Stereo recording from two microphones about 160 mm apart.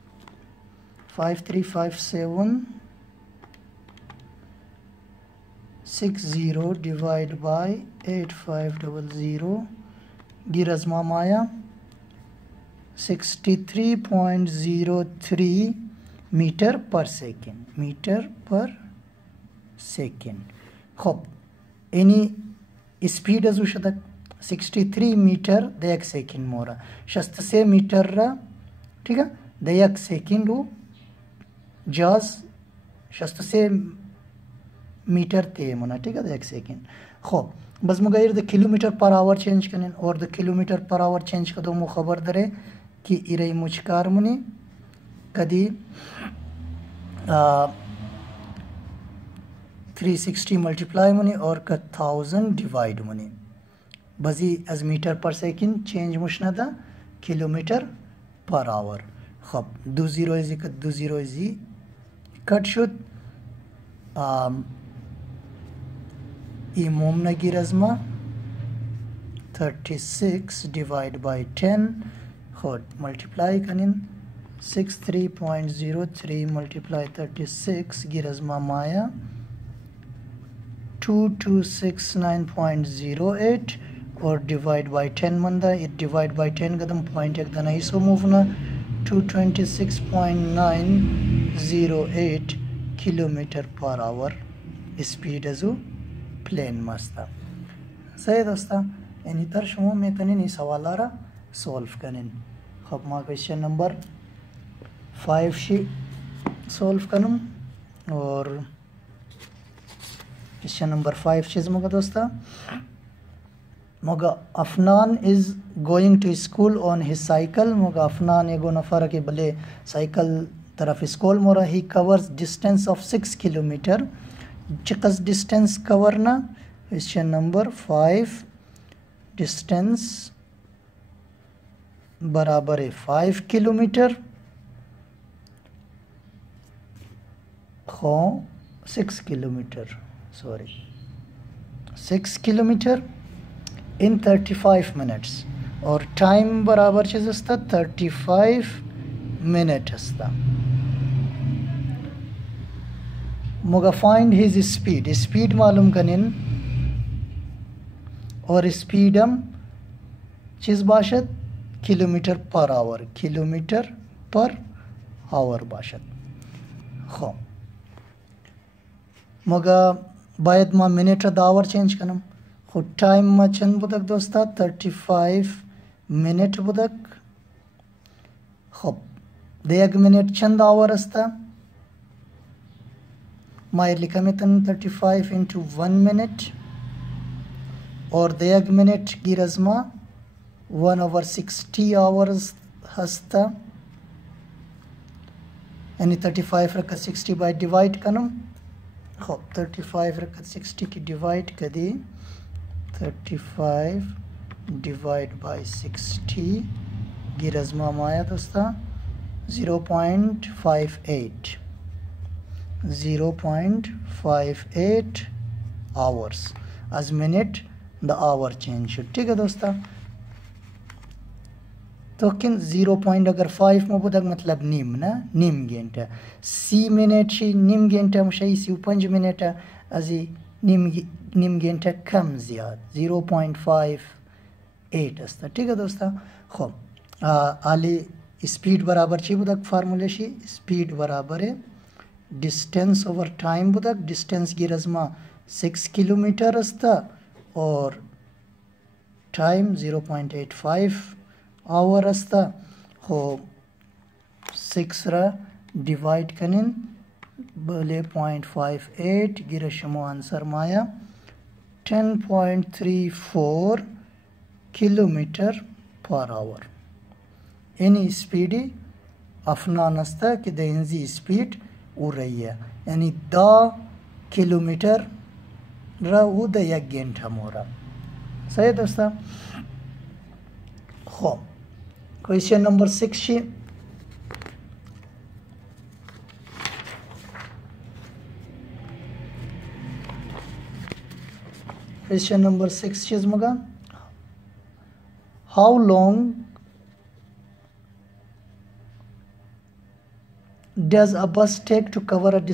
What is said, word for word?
five three five seven six zero divided by eight five zero zero. Giras Mamaya sixty-three point zero three meter per second. Meter per second. Khop. Any speed as ushadak sixty-three meter dayak second mora. Shasta se meter ra. Tika dayak second u jaz shasta se meter te mona. Tika dayak second. Khop. बस मुगाइर the kilometre per hour change करें और the kilometre per hour change कर दो मु खबर दरे कि इरे मुचकार मुनि कदी थ्री सिक्सटी मल्टीप्लाई मुनि और का थाउजेंड डिवाइड मुनि बजी एज मीटर पर सेकंड चेंज मुशना था किलोमीटर पर आवर. खब दो जीरो इजी कद दो zero easy cut Sudh E मोमना गिरज़मा thirty-six divided by ten खुद multiply करें sixty-three point zero three multiply thirty-six गिरज़मा माया two two six nine point zero eight और divide by ten Manda it divide by ten Kadam point एक दना इसो मूवना two twenty-six point nine zero eight kilometre per hour speed अजू plane मस्ता सही दोस्ता यानी तरशमो में कने नहीं सवाल आ रहा सॉल्व करें. खब माँ question number five she solve करूँ और क्वेश्चन नंबर फाइव चीज़ मगा दोस्ता मगा Afnan is going to school on his cycle. मगा अफनान एगो नफर के भले साइकिल तरफ स्कूल मोरा ही covers distance of six kilometre chicks distance cover ना. क्वेश्चन नंबर फाइव डिस्टेंस बराबर है फाइव किलोमीटर खो six kilometre sorry six kilometre in thirty five minutes और टाइम बराबर चीज असता थर्टी फाइव मिनट असता. Muga find his speed speed मालूम कनिन और स्पीड हम चीज बाशत kilometre per hour kilometre per hour बाशत. खो मग باید ما منیت داور چینج کنم. خود تایم ما چند بودک دوستا؟ ثلاثين وخمسين منیت بودک. خب ده یک منیت چند آور است؟ ما لیکم میتونم ثلاثين وخمسين into one minute और ده یک منیت گیر از ما one over sixty hours هست. یعنی thirty-five رکت sixty باید دیوائد کنم. خب thirty-five رکت sixty کی دیوائد کدی thirty-five divide by sixty گیر از ما مایا دوستا zero point five eight zero point five eight hours as minute the hour change شد. ठीक है दोस्ता. तो किन zero point अगर five में बुदक मतलब निम ना निम घंटा सी मिनट शी निम घंटा मुशाई सी पंच मिनट अजी निम निम घंटा कम ज़्यादा zero point five eight अस्ता. ठीक है दोस्ता. खो आली स्पीड बराबर ची बुदक फार्मूले शी स्पीड बराबर है distance over time बुदक distance गिरज़मा six kilometre अस्ता और time zero point eight five our अस्ता. हो six रा डिवाइड कनिन बोले zero point five eight गिर शमो आंसर माया ten point three four kilometre per hour. यानी स्पीडी अफनान अस्ता कि देंजी स्पीड उड़ रही है. यानी दा किलोमीटर रा वो दा एक घंटा मोरा. सही दोस्ता. हो question number six she question number six she मगा how long does a bus take to cover a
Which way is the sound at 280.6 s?
5° right (ahead or behind).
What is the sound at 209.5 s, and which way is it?
Speech, 10° right (ahead or behind).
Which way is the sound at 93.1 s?
5° right (ahead or behind).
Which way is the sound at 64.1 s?
15° right (ahead or behind).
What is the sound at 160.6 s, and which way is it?
Speech, 5° left (ahead or behind).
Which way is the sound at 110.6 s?
5° right (ahead or behind).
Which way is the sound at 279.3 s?
Centre (ahead or behind).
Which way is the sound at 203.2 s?
15° right (ahead or behind).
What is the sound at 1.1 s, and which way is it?
Speech, 10° right (ahead or behind).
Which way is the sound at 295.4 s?
5° left (ahead or behind).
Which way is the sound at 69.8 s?
20° right (ahead or behind).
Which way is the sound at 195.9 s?
20° right (ahead or behind).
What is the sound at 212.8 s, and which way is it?
A man's voice, 5° right (ahead or behind).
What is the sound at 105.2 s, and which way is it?
Speech, centre (ahead or behind).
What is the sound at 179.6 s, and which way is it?
Speech, 15° right (ahead or behind).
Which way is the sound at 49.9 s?
15° right (ahead or behind).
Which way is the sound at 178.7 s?
15° right (ahead or behind).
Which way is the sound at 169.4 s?
10° right (ahead or behind).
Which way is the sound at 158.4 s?
5° left (ahead or behind).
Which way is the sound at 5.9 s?
10° right (ahead or behind).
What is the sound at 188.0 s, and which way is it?
Speech, 15° right (ahead or behind).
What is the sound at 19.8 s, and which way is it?
Speech, 15° right (ahead or behind).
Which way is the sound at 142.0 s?
Centre (ahead or behind).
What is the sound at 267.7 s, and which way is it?
A woman's voice, 15° right (ahead or behind).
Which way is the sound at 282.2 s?
5° right (ahead or behind).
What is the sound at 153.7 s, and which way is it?
Speech, 10° left (ahead or behind).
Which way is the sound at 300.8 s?
5° left (ahead or behind).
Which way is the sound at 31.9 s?
10° right (ahead or behind).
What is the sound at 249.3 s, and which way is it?
A woman's voice, 10° right (ahead or behind).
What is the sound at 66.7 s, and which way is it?
Speech, 10° right (ahead or behind).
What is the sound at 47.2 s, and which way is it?
Speech, 15° right (ahead or behind).